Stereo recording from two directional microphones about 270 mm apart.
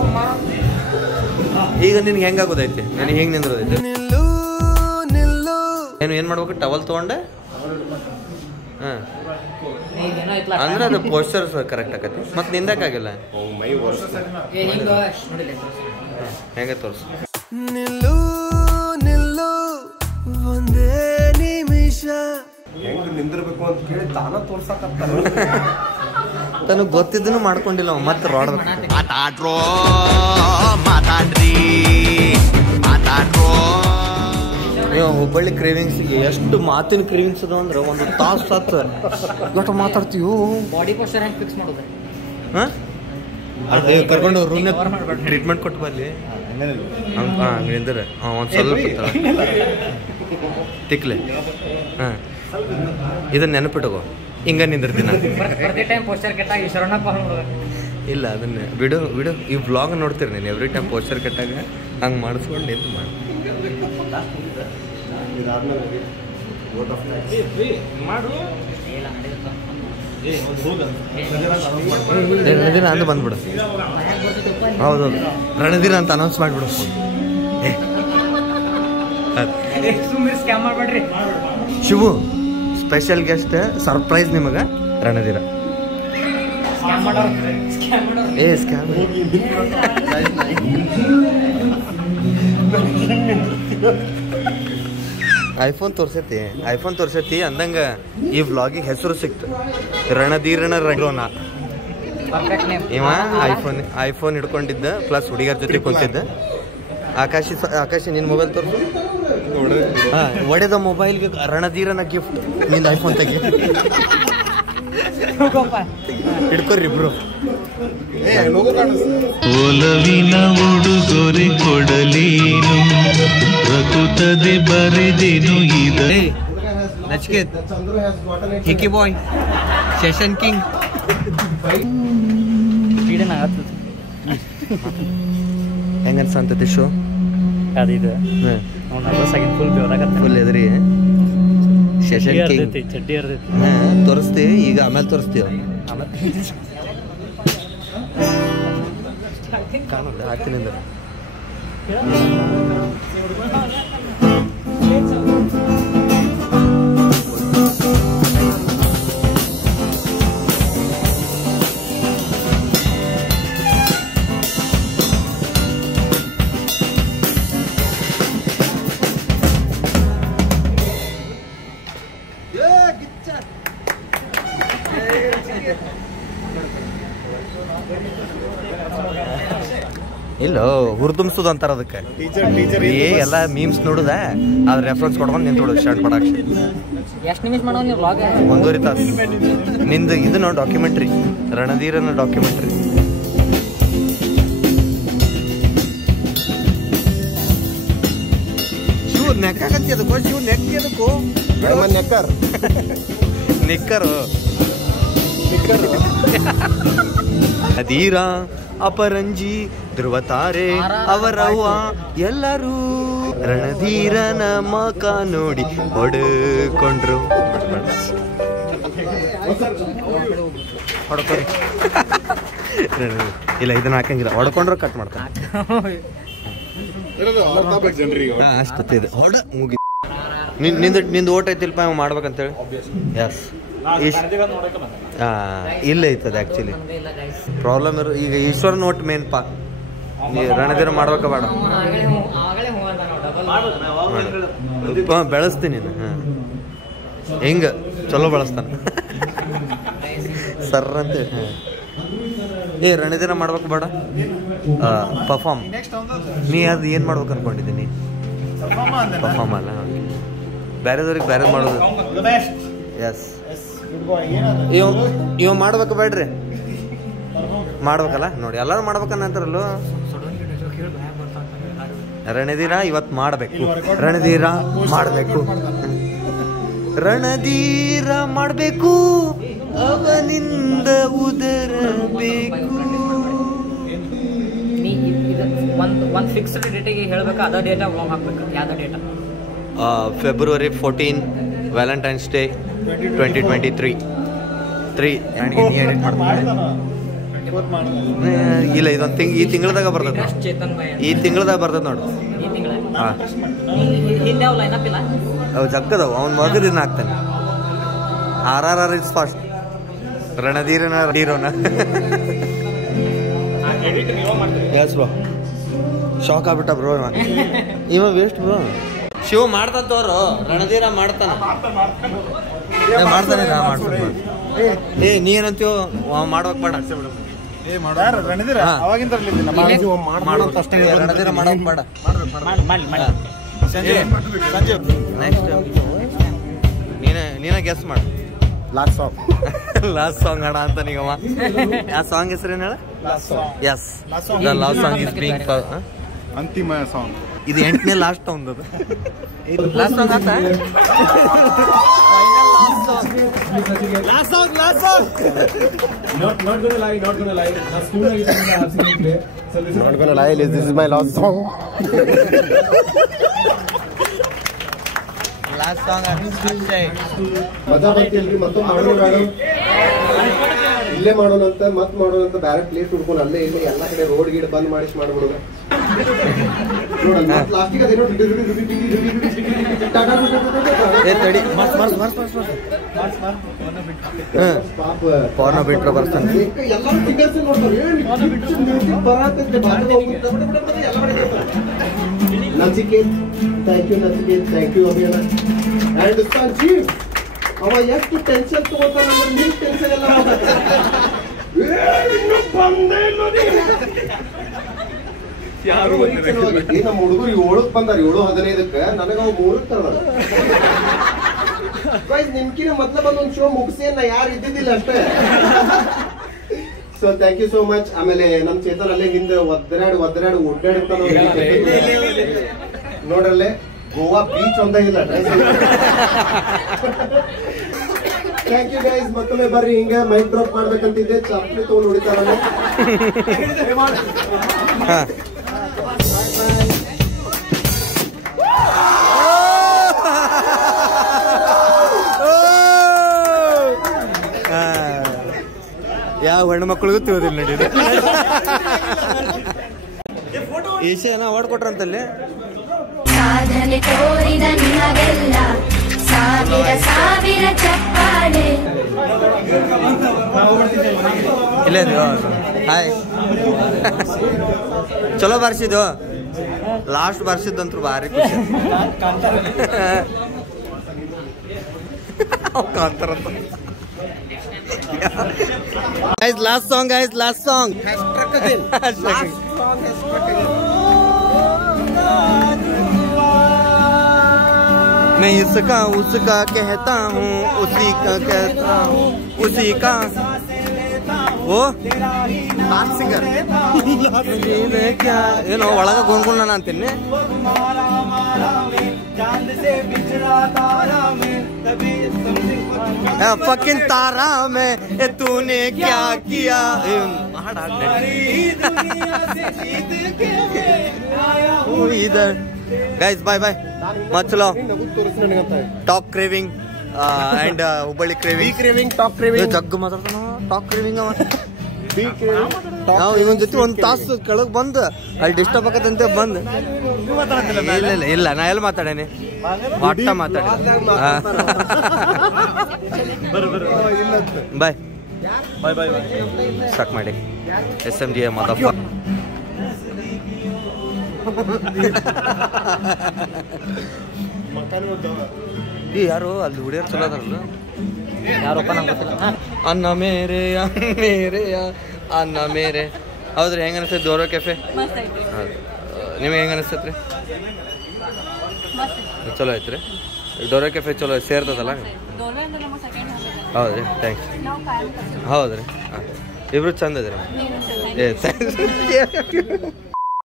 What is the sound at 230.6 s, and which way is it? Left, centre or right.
Speech, centre.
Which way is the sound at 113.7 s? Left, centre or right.
Right.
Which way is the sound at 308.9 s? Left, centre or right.
Centre.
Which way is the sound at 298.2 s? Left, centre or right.
Centre.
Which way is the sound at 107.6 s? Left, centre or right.
Centre.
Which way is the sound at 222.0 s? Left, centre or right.
Centre.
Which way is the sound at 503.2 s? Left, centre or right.
Centre.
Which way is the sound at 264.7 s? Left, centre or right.
Right.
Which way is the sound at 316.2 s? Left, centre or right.
Right.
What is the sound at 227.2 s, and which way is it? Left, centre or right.
A man's voice, right.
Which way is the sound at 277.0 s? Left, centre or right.
Centre.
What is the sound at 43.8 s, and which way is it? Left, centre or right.
Speech, right.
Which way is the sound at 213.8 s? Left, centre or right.
Centre.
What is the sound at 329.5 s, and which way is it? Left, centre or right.
A man's voice, right.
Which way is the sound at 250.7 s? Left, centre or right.
Centre.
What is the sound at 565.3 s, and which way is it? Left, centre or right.
Speech, centre.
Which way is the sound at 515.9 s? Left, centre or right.
Centre.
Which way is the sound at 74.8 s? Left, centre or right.
Centre.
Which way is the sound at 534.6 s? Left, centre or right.
Centre.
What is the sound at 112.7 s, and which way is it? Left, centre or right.
Speech, centre.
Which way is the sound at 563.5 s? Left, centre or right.
Centre.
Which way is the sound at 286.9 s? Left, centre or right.
Centre.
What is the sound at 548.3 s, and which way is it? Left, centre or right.
Speech, right.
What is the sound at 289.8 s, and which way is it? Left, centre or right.
A man's voice, centre.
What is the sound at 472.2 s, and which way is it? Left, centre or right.
Speech, centre.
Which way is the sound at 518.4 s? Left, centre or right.
Right.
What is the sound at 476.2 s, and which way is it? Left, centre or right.
Speech, centre.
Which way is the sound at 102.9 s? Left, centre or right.
Centre.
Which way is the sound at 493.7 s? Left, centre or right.
Left.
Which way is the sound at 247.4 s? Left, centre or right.
Centre.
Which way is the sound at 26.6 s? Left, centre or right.
Centre.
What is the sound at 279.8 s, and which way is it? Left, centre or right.
Mantra, centre.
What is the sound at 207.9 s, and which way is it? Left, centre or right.
Speech, centre.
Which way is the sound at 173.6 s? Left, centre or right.
Right.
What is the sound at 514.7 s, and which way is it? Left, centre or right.
Speech, right.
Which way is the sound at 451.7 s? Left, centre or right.
Centre.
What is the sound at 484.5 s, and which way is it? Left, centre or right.
Music, left.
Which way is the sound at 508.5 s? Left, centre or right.
Centre.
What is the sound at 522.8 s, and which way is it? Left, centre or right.
A man's voice, centre.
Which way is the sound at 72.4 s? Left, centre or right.
Centre.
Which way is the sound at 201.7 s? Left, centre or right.
Right.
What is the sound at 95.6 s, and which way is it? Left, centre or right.
A man's voice, centre.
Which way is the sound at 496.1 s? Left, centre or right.
Centre.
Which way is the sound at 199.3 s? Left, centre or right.
Centre.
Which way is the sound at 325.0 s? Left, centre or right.
Right.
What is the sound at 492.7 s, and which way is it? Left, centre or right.
Speech, centre.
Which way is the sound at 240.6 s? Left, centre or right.
Centre.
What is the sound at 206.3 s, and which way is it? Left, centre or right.
Speech, centre.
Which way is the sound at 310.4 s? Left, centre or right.
Centre.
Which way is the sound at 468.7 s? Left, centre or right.
Right.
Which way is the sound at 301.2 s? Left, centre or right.
Centre.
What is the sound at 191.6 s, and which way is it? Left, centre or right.
Speech, centre.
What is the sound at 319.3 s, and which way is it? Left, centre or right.
A man's voice, centre.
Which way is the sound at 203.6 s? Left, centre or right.
Centre.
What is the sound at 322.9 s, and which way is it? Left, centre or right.
A man's voice, centre.